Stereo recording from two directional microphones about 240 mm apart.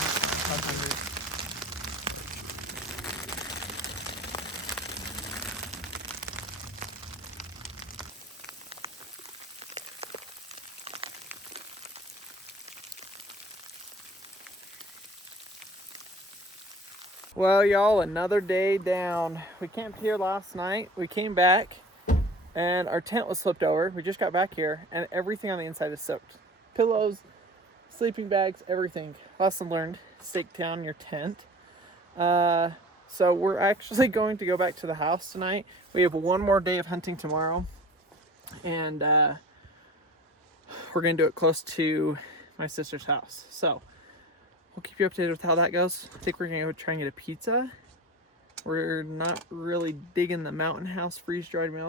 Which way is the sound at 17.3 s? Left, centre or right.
Centre.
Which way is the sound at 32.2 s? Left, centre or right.
Centre.